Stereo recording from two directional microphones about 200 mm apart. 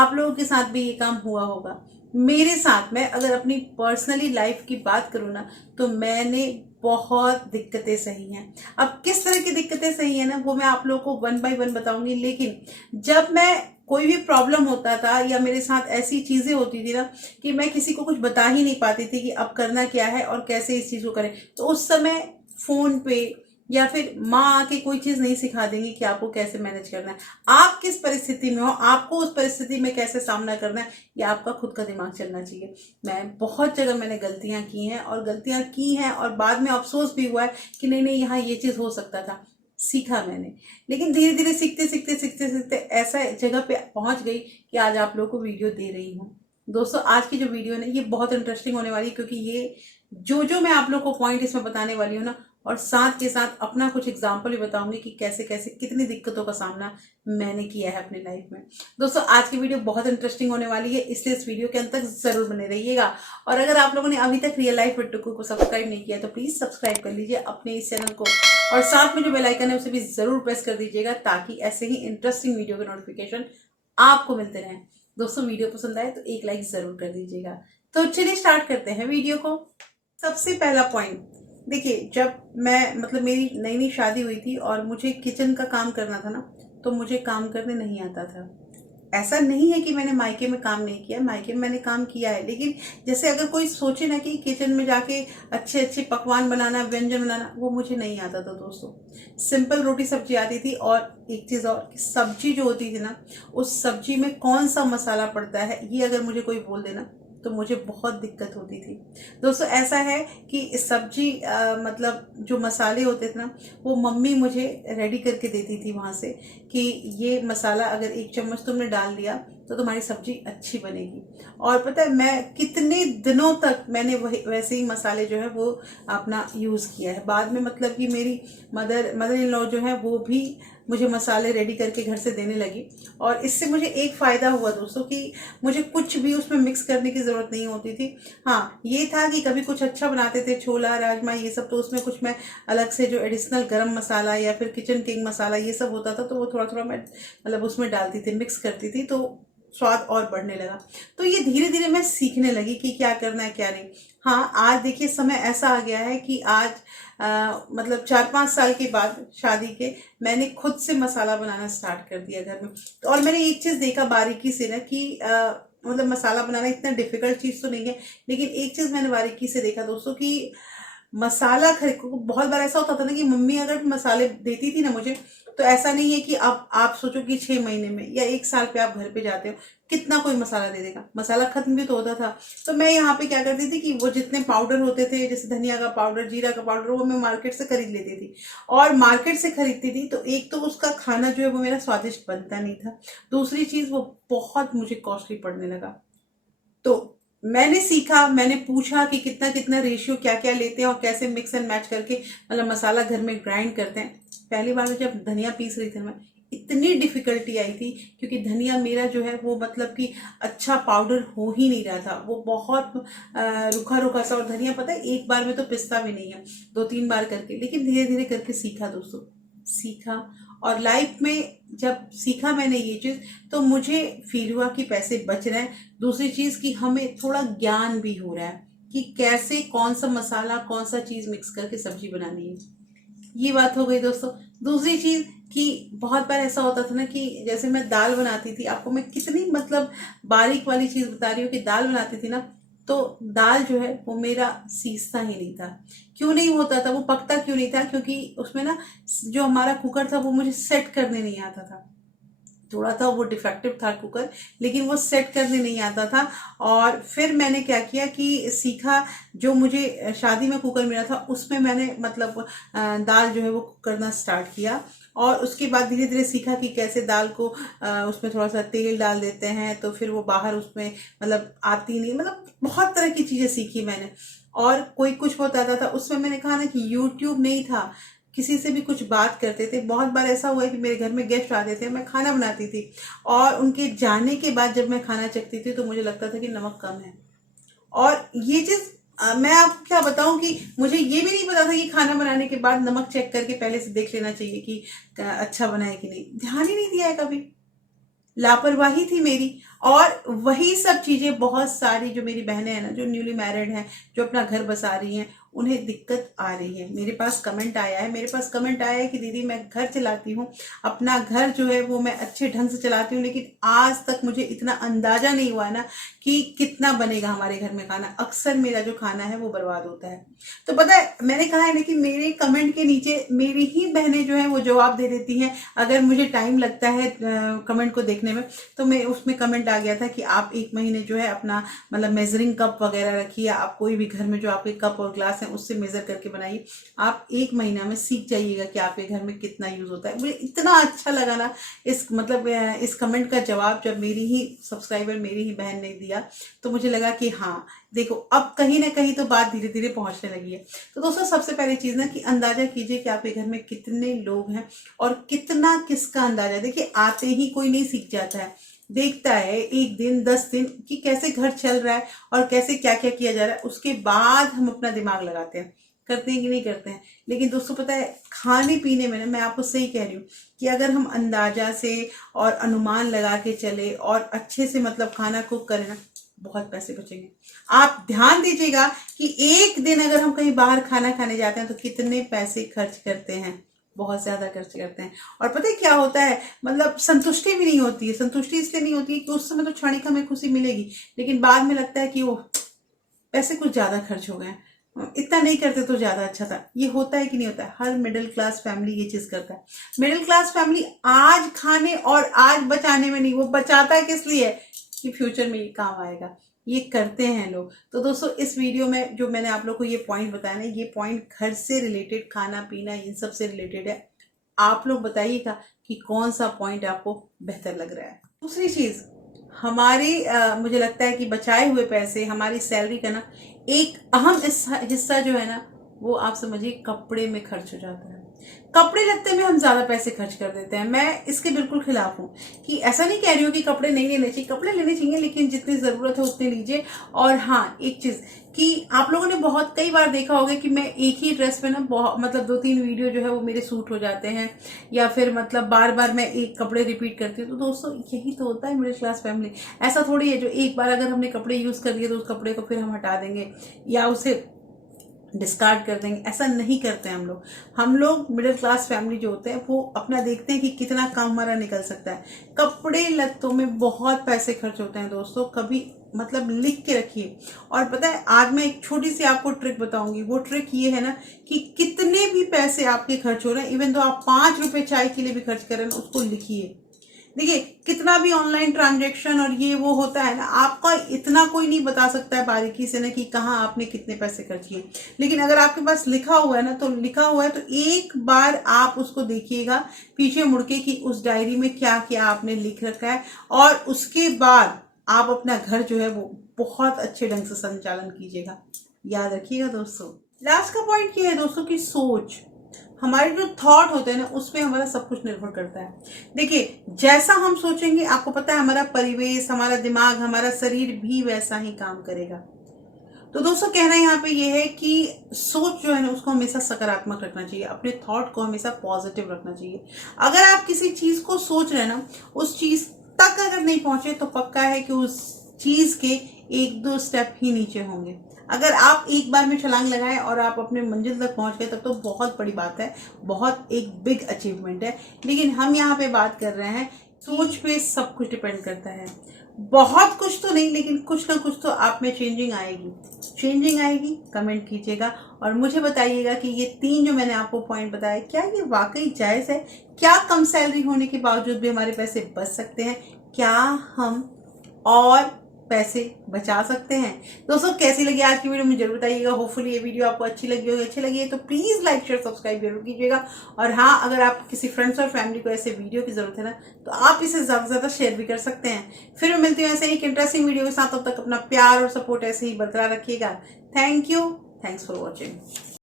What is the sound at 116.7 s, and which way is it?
A woman's voice, 10° right (ahead or behind).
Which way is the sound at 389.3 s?
15° right (ahead or behind).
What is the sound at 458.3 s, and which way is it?
Speech, 15° right (ahead or behind).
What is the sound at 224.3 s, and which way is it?
A woman's voice, 15° right (ahead or behind).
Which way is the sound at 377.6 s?
10° right (ahead or behind).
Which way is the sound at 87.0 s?
10° right (ahead or behind).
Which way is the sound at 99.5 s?
15° right (ahead or behind).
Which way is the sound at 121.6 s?
15° right (ahead or behind).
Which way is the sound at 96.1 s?
10° right (ahead or behind).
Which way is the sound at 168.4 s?
15° right (ahead or behind).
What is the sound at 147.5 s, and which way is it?
A woman's voice, 15° right (ahead or behind).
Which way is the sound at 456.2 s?
10° right (ahead or behind).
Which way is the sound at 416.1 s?
15° right (ahead or behind).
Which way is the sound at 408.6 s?
15° right (ahead or behind).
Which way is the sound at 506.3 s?
10° right (ahead or behind).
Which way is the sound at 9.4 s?
15° right (ahead or behind).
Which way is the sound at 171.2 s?
15° right (ahead or behind).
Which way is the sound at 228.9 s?
15° right (ahead or behind).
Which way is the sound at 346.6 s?
15° right (ahead or behind).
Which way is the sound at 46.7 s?
15° right (ahead or behind).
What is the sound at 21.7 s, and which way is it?
Speech, 15° right (ahead or behind).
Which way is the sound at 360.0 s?
15° right (ahead or behind).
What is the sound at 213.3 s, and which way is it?
A woman's voice, 15° right (ahead or behind).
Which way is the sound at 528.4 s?
15° right (ahead or behind).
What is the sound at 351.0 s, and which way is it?
A woman's voice, 15° right (ahead or behind).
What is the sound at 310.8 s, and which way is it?
A woman's voice, 15° right (ahead or behind).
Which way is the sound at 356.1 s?
15° right (ahead or behind).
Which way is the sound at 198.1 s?
15° right (ahead or behind).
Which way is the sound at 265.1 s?
15° right (ahead or behind).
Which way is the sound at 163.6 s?
15° right (ahead or behind).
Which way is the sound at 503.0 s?
15° right (ahead or behind).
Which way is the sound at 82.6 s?
10° right (ahead or behind).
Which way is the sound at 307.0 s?
15° right (ahead or behind).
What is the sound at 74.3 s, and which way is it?
A woman's voice, 15° right (ahead or behind).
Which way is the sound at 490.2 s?
15° right (ahead or behind).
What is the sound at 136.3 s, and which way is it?
A woman's voice, 15° right (ahead or behind).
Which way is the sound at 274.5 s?
15° right (ahead or behind).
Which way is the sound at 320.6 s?
15° right (ahead or behind).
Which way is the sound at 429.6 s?
15° right (ahead or behind).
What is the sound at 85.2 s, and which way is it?
A woman's voice, 10° right (ahead or behind).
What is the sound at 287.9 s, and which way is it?
A woman's voice, 15° right (ahead or behind).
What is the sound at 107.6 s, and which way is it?
A woman's voice, 15° right (ahead or behind).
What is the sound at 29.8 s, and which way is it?
A woman's voice, 15° right (ahead or behind).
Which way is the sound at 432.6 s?
15° right (ahead or behind).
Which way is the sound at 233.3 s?
15° right (ahead or behind).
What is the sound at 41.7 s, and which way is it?
A woman's voice, 15° right (ahead or behind).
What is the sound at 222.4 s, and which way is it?
A woman's voice, 15° right (ahead or behind).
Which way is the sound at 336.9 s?
15° right (ahead or behind).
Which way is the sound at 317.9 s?
15° right (ahead or behind).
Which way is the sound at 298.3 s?
15° right (ahead or behind).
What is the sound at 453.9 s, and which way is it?
A woman's voice, 15° right (ahead or behind).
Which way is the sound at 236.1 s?
15° right (ahead or behind).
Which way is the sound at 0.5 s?
15° right (ahead or behind).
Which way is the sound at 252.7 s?
10° right (ahead or behind).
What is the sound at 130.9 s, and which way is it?
A woman's voice, 15° right (ahead or behind).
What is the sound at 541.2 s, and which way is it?
Speech, 15° right (ahead or behind).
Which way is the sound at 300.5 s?
15° right (ahead or behind).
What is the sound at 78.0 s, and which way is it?
A woman's voice, 15° right (ahead or behind).